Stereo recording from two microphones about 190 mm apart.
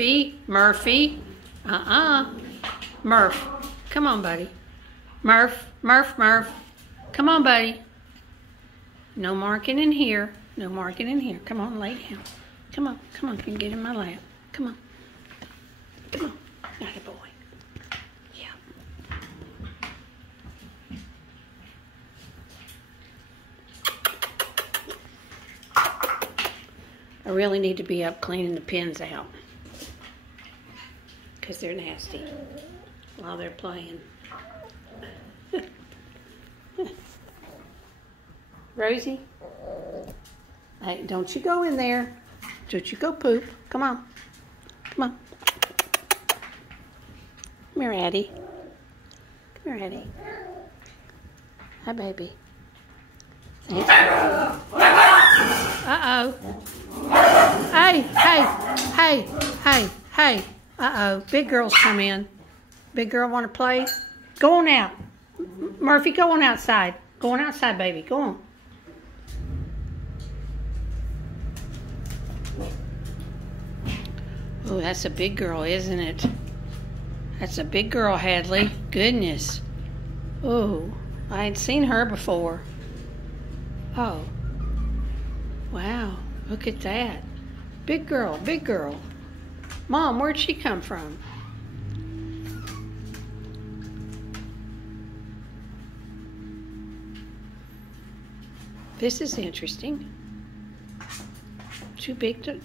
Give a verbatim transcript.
Murphy, Murphy, uh-uh, Murph, come on, buddy. Murph, Murph, Murph, come on, buddy. No marking in here, no marking in here. Come on, lay down. Come on, come on, you can get in my lap. Come on, come on, not a boy. Yeah. I really need to be up cleaning the pins out because they're nasty while they're playing. Rosie, hey, don't you go in there. Don't you go poop. Come on. Come on. Come here, Addie. Come here, Addie. Hi, baby. Uh-oh. Hey, hey, hey, hey, hey. Uh-oh. Big girls come in. Big girl want to play? Go on out. Murphy, go on outside. Go on outside, baby. Go on. Oh, that's a big girl, isn't it? That's a big girl, Hadley. Goodness. Oh, I hadn't seen her before. Oh. Wow, look at that. Big girl, big girl. Mom, where'd she come from? This is interesting. Too big to...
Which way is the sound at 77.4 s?
Centre (ahead or behind).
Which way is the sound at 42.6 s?
10° left (ahead or behind).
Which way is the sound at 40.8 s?
20° right (ahead or behind).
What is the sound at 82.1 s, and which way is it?
A woman's voice, centre (ahead or behind).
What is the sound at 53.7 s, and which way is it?
A woman's voice, 20° left (ahead or behind).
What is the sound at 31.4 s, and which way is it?
A woman's voice, 10° right (ahead or behind).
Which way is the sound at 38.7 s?
5° right (ahead or behind).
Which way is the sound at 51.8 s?
20° left (ahead or behind).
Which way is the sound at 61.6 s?
5° left (ahead or behind).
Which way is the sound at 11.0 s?
Centre (ahead or behind).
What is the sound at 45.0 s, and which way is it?
Rodents, 15° left (ahead or behind).